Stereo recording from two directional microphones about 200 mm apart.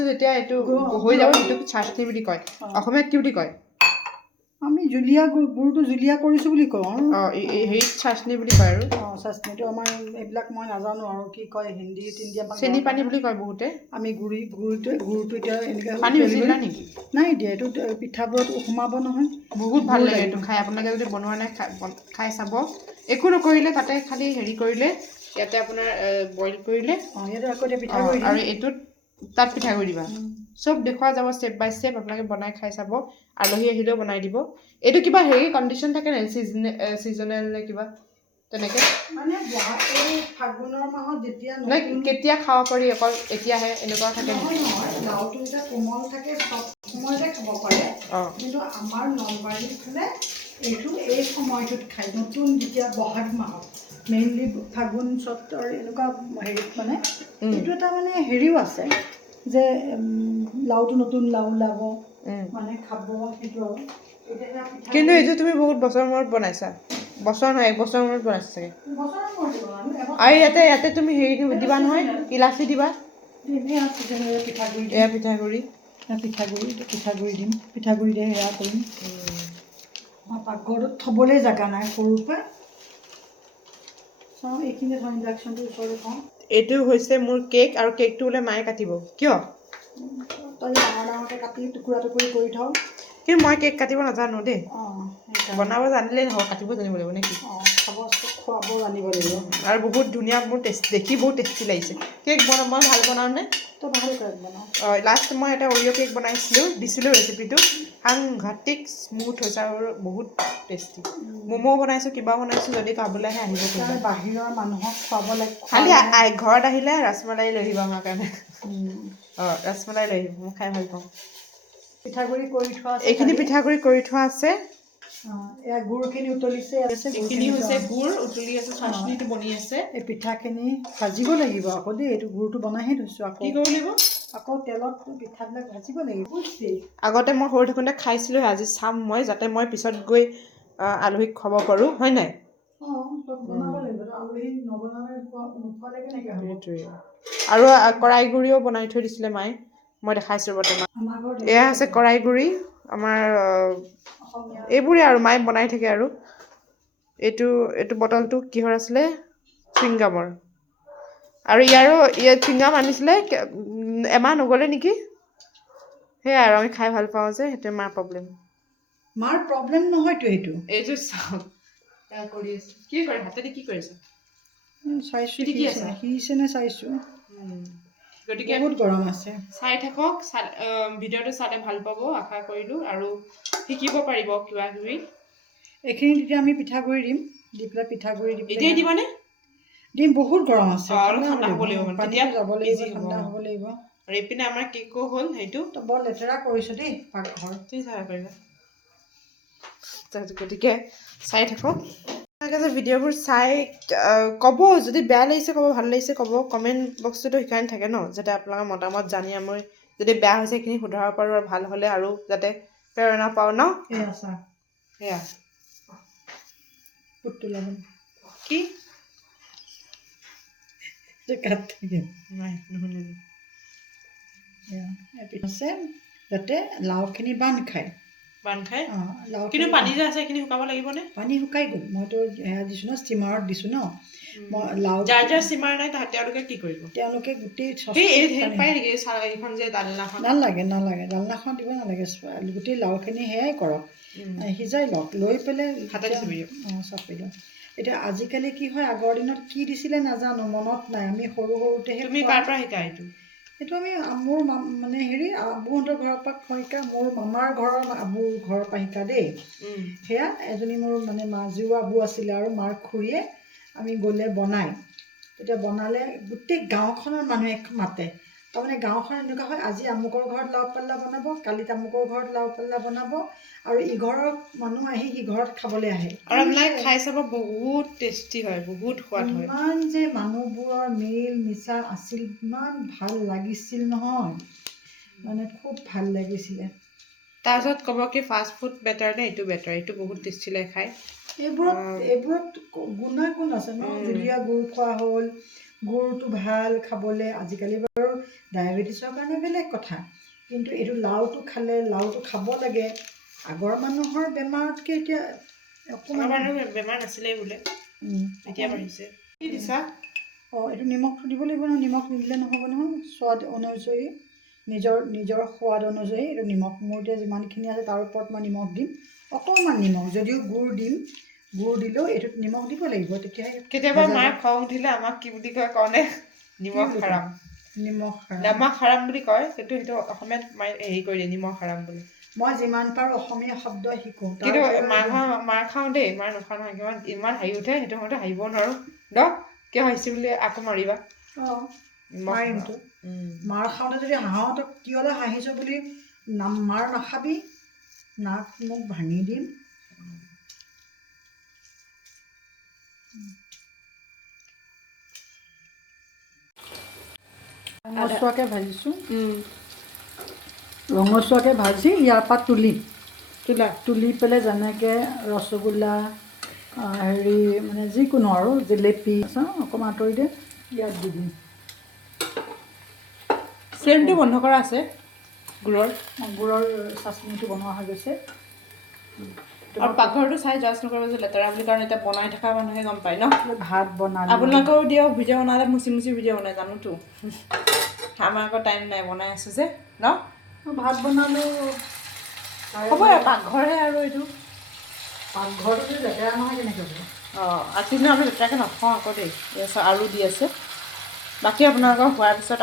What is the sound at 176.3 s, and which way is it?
A woman's voice, 55° right (ahead or behind).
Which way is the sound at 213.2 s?
10° left (ahead or behind).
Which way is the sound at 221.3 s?
45° right (ahead or behind).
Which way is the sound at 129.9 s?
15° left (ahead or behind).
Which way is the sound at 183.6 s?
35° left (ahead or behind).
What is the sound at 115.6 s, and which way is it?
A woman's voice, 15° left (ahead or behind).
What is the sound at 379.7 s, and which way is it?
A woman's voice, 30° left (ahead or behind).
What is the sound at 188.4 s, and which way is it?
Speech, 30° left (ahead or behind).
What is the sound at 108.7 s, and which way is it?
A woman's voice, 20° left (ahead or behind).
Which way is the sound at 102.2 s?
20° left (ahead or behind).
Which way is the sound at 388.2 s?
30° left (ahead or behind).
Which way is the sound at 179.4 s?
30° left (ahead or behind).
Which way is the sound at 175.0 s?
55° right (ahead or behind).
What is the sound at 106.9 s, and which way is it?
A woman's voice, 15° left (ahead or behind).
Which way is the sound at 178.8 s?
50° right (ahead or behind).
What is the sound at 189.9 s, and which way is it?
Speech, 55° right (ahead or behind).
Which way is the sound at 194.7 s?
25° left (ahead or behind).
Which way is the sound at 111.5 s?
15° left (ahead or behind).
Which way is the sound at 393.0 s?
15° left (ahead or behind).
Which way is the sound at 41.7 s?
15° left (ahead or behind).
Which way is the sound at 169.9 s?
60° right (ahead or behind).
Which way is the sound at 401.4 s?
25° left (ahead or behind).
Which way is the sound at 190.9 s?
30° left (ahead or behind).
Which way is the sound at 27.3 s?
Centre (ahead or behind).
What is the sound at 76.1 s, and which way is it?
Speech, 35° right (ahead or behind).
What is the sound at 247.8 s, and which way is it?
Speech, 55° right (ahead or behind).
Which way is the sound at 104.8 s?
20° left (ahead or behind).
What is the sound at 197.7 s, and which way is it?
A woman's voice, 30° left (ahead or behind).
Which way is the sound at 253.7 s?
55° right (ahead or behind).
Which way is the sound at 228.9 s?
55° right (ahead or behind).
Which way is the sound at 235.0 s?
30° left (ahead or behind).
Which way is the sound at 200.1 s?
20° left (ahead or behind).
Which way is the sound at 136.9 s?
15° left (ahead or behind).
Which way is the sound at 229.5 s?
30° left (ahead or behind).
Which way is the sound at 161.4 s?
5° left (ahead or behind).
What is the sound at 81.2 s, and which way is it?
Speech, 65° right (ahead or behind).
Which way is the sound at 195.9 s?
60° right (ahead or behind).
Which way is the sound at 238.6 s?
25° left (ahead or behind).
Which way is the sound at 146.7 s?
15° left (ahead or behind).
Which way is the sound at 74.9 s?
10° left (ahead or behind).